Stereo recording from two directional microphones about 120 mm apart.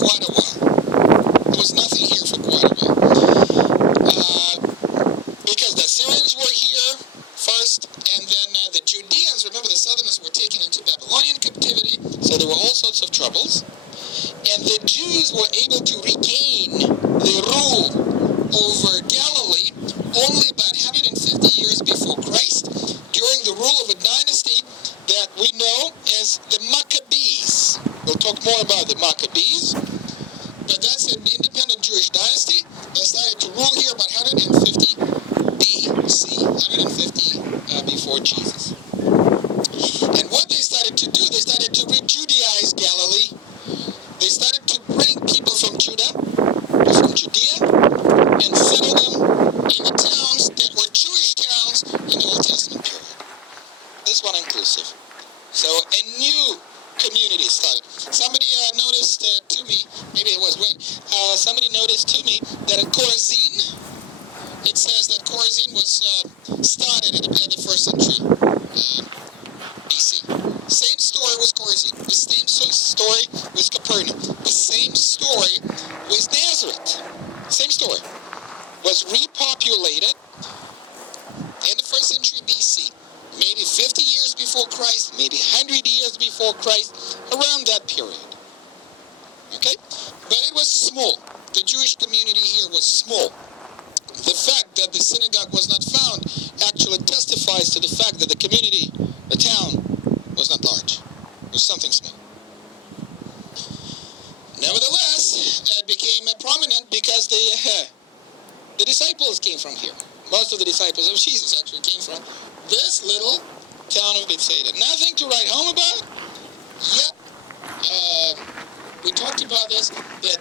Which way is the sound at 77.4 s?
10° left (ahead or behind).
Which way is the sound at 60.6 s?
10° left (ahead or behind).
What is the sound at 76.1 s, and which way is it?
Vehicle, 10° left (ahead or behind).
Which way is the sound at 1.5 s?
10° left (ahead or behind).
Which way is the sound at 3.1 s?
30° right (ahead or behind).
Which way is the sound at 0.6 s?
40° right (ahead or behind).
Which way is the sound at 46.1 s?
65° right (ahead or behind).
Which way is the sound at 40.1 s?
10° left (ahead or behind).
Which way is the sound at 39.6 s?
10° left (ahead or behind).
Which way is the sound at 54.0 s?
10° left (ahead or behind).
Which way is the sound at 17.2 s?
10° left (ahead or behind).